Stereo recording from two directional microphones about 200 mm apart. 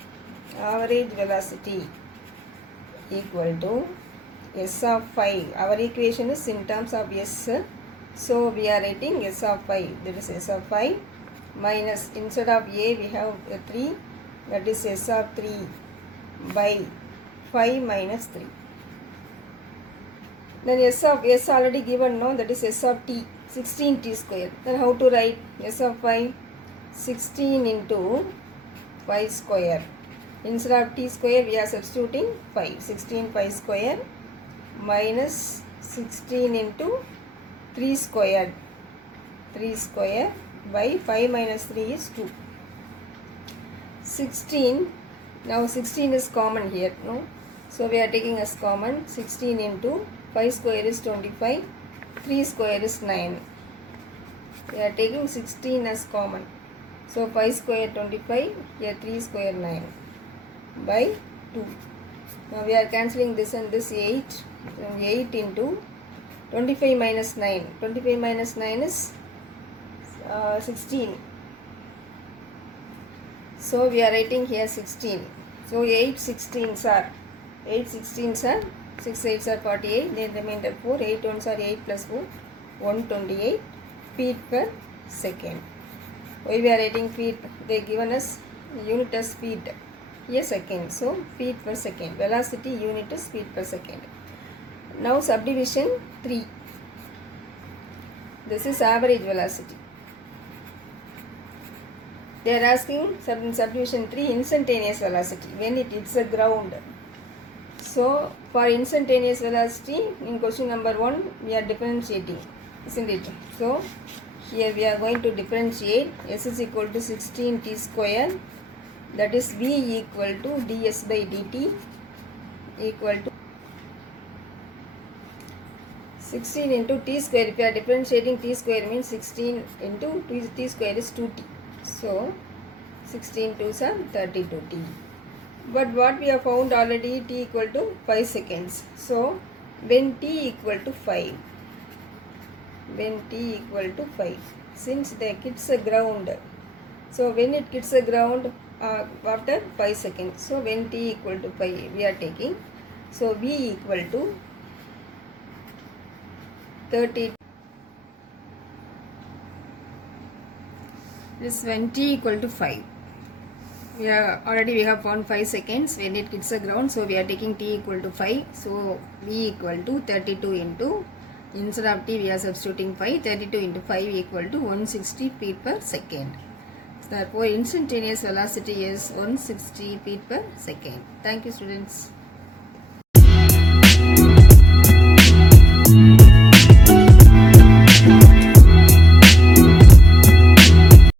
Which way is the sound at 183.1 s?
Centre (ahead or behind).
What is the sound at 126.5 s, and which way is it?
A woman's voice, 55° left (ahead or behind).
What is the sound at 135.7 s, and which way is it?
A woman's voice, 50° left (ahead or behind).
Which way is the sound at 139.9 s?
50° left (ahead or behind).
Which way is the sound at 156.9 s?
50° left (ahead or behind).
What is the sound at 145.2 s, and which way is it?
A woman's voice, 50° left (ahead or behind).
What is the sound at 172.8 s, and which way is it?
A woman's voice, 50° left (ahead or behind).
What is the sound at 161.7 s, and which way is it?
A woman's voice, 50° left (ahead or behind).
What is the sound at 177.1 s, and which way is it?
A woman's voice, 50° left (ahead or behind).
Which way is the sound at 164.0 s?
55° left (ahead or behind).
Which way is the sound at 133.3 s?
55° left (ahead or behind).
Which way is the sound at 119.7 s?
50° left (ahead or behind).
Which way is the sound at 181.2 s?
50° left (ahead or behind).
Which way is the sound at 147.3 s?
55° left (ahead or behind).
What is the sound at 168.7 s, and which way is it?
A woman's voice, 45° left (ahead or behind).